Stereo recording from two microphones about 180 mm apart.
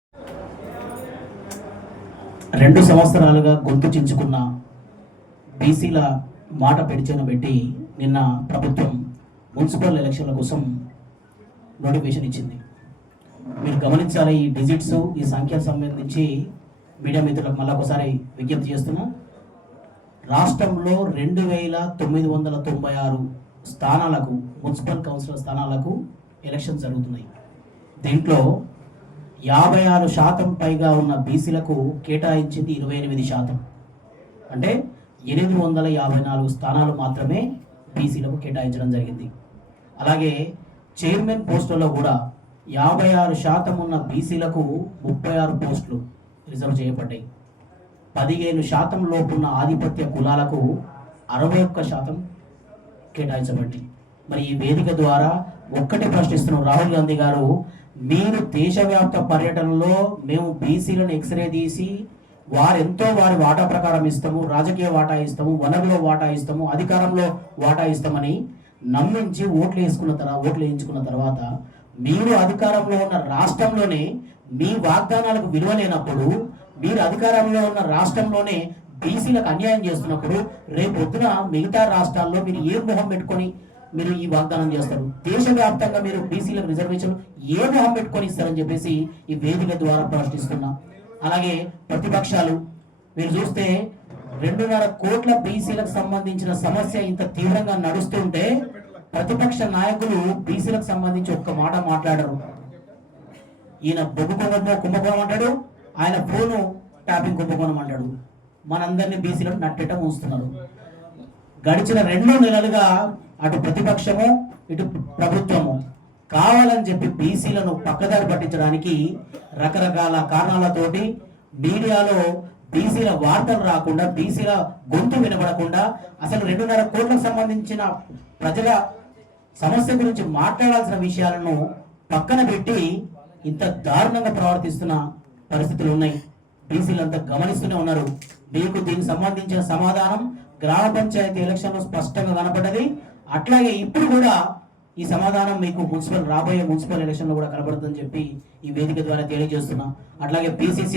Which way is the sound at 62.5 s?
50° right (ahead or behind).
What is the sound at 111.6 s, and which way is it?
A man's voice, 50° right (ahead or behind).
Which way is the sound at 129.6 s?
50° right (ahead or behind).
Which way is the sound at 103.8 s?
50° right (ahead or behind).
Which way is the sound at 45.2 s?
50° right (ahead or behind).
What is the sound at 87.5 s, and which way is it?
Speech, 50° right (ahead or behind).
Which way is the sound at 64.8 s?
50° right (ahead or behind).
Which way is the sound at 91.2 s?
50° right (ahead or behind).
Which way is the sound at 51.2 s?
50° right (ahead or behind).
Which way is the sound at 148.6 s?
50° right (ahead or behind).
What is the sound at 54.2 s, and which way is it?
Speech, 50° right (ahead or behind).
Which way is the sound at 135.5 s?
50° right (ahead or behind).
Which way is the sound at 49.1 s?
50° right (ahead or behind).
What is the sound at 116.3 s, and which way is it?
A man's voice, 50° right (ahead or behind).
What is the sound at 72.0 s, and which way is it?
Speech, 50° right (ahead or behind).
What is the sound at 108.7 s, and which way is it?
A man's voice, 50° right (ahead or behind).